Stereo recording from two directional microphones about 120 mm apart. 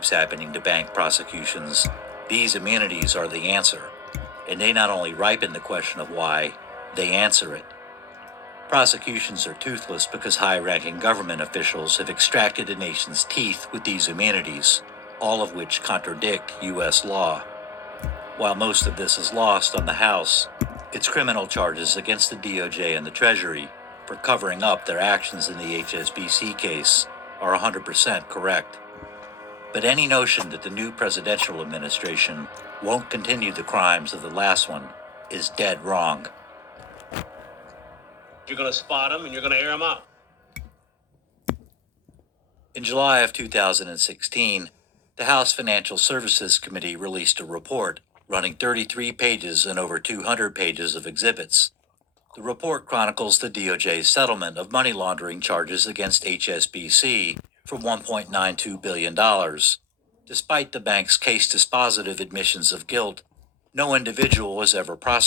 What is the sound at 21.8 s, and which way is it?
Speech, 15° right (ahead or behind).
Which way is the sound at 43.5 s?
20° right (ahead or behind).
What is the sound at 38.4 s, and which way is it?
Speech, 15° right (ahead or behind).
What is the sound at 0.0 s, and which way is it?
Speech, 15° right (ahead or behind).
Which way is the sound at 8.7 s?
20° right (ahead or behind).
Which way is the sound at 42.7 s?
20° right (ahead or behind).